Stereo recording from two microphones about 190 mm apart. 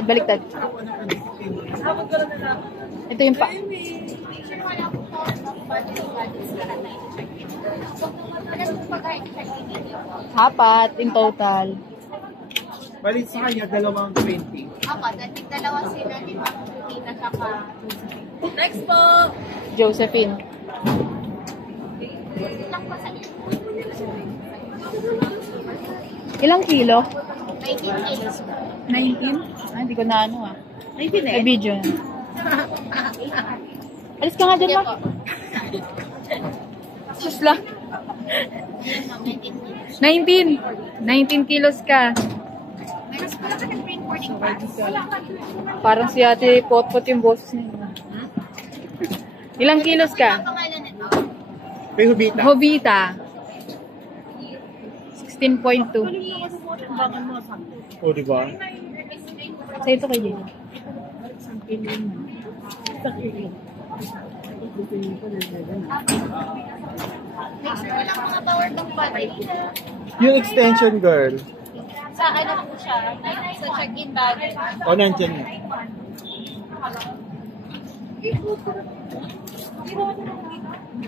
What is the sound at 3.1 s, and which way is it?
A woman's voice, 20° left (ahead or behind).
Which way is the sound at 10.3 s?
20° left (ahead or behind).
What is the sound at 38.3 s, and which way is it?
A woman's voice, 10° left (ahead or behind).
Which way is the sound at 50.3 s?
60° left (ahead or behind).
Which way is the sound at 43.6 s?
55° right (ahead or behind).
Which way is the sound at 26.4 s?
15° left (ahead or behind).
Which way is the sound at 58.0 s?
45° right (ahead or behind).